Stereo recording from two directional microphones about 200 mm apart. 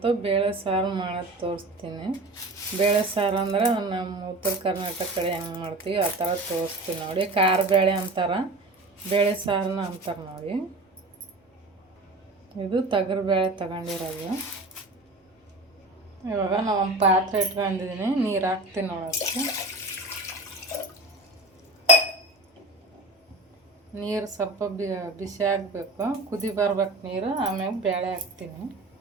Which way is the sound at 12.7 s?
25° right (ahead or behind).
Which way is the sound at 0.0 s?
30° right (ahead or behind).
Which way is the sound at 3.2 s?
30° right (ahead or behind).